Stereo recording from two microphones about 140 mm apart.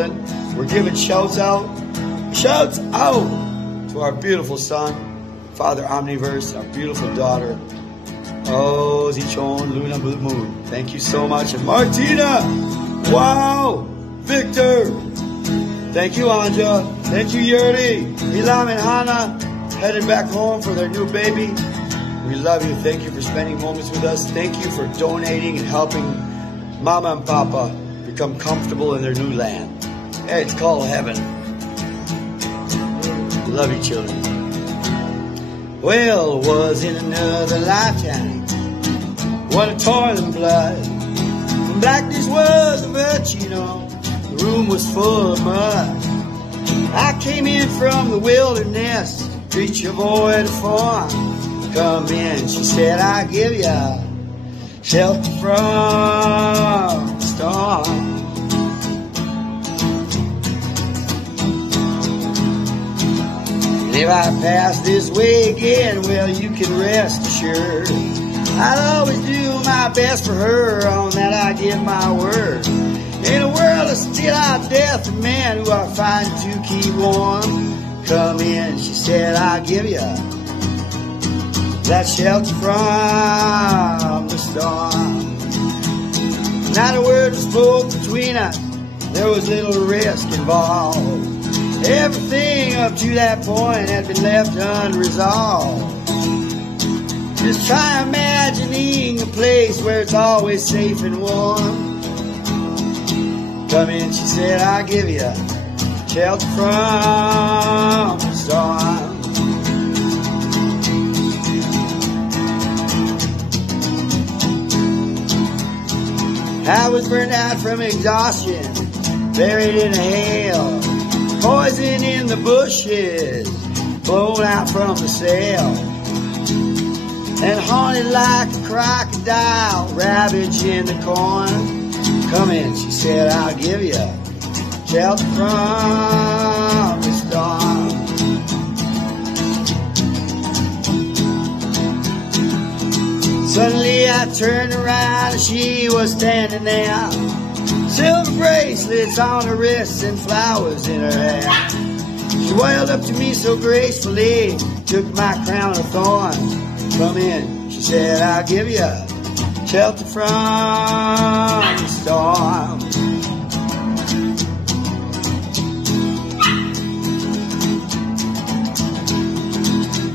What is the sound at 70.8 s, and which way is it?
Speech, centre (ahead or behind).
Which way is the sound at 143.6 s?
5° right (ahead or behind).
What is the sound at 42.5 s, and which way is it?
Music, 15° right (ahead or behind).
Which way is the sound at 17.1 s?
Centre (ahead or behind).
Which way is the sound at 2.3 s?
Centre (ahead or behind).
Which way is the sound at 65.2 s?
10° right (ahead or behind).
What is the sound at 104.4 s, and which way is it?
Music, 5° right (ahead or behind).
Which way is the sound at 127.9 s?
10° right (ahead or behind).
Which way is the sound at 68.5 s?
15° right (ahead or behind).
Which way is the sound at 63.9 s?
5° right (ahead or behind).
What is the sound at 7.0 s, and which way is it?
Music, 25° left (ahead or behind).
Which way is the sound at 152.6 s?
5° right (ahead or behind).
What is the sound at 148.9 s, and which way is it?
Music, 10° right (ahead or behind).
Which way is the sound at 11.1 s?
5° right (ahead or behind).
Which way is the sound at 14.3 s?
5° right (ahead or behind).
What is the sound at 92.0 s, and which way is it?
Music, 5° right (ahead or behind).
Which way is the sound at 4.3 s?
5° right (ahead or behind).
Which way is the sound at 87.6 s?
5° right (ahead or behind).